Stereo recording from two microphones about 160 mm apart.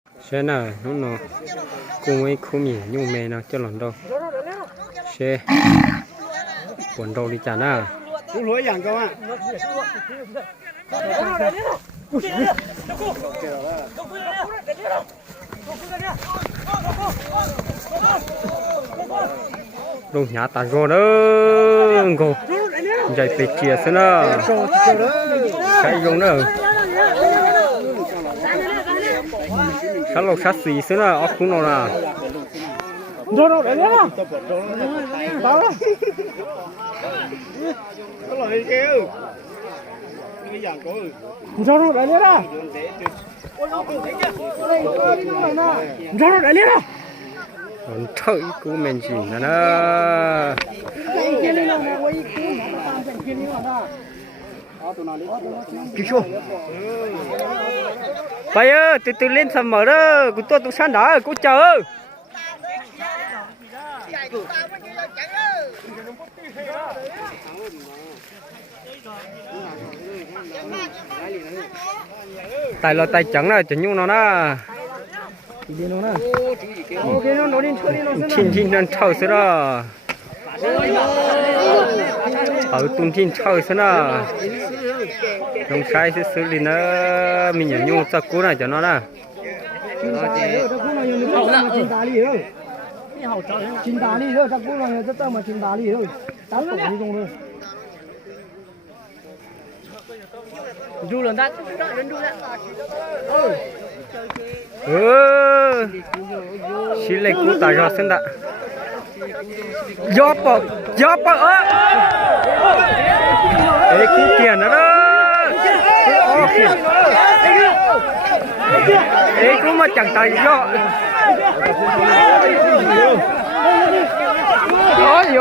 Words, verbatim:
xe nào nó nó cùng với khu mì nhung mè nào cho lần đâu xe quần đầu đi chả nào cũng lối dạng các bạn đông nhà ta rồi đó cô chạy phải chia xem nào cái giống nữa khá là khá xì xem nào ốc cũng nào là rồi rồi đấy nhá tao đó cái loại kêu cái dạng có rồi rồi đấy nhá rồi rồi đấy nhá còn thợ của mình chỉ là nó kêu chú bây giờ từ từ lên sầm mở đó của tôi tôi sang đó cô chờ tay lo tay trắng là chỉnh nhung nó đó chín chín năm thâu xí đó ở tuần chín thâu xí đó không sai xí xí nó mình nhớ nhung sắc cú này cho nó nè chín đá đi thôi, chắc cú này rất tao mà chín đá đi thôi, tám tổ đi dùng thôi. Du lần đắt, ừ, xí lấy cú tài cho xin đã, gió bọ, gió bọ ơ, ê cú kia nữa đó, ê cú mà chẳng tài gió.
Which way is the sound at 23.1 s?
5° left (ahead or behind).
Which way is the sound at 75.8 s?
60° right (ahead or behind).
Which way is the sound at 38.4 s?
75° left (ahead or behind).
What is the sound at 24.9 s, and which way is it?
Speech, 25° right (ahead or behind).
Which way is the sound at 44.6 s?
30° right (ahead or behind).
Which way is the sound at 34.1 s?
45° right (ahead or behind).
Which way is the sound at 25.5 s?
30° right (ahead or behind).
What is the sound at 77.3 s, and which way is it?
A man's voice, 50° right (ahead or behind).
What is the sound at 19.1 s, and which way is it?
Run, 60° right (ahead or behind).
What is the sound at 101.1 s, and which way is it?
Speech, 85° left.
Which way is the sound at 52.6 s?
40° right (ahead or behind).